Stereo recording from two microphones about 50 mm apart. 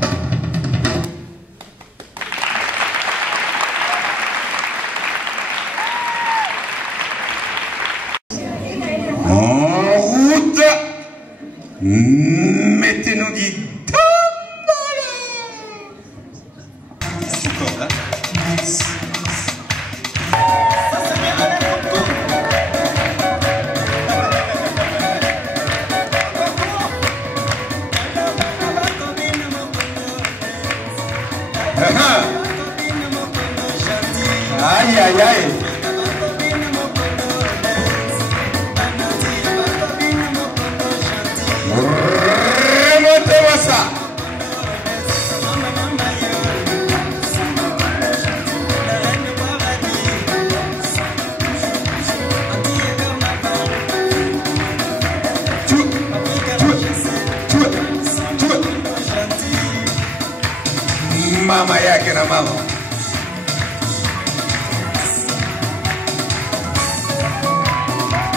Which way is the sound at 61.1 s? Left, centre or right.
Right.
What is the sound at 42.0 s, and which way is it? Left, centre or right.
Vehicle, right.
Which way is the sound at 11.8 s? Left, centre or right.
Right.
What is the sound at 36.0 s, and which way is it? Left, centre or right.
Music, right.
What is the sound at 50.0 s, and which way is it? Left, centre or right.
Music, right.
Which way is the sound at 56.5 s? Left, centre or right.
Right.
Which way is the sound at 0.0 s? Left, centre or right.
Right.